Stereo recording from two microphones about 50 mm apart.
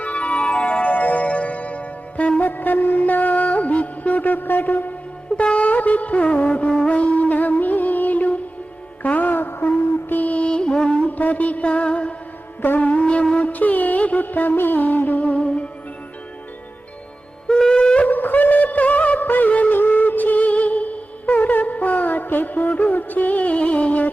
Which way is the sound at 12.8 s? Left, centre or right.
Left.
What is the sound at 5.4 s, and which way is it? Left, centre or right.
Music, left.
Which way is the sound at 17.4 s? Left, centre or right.
Centre.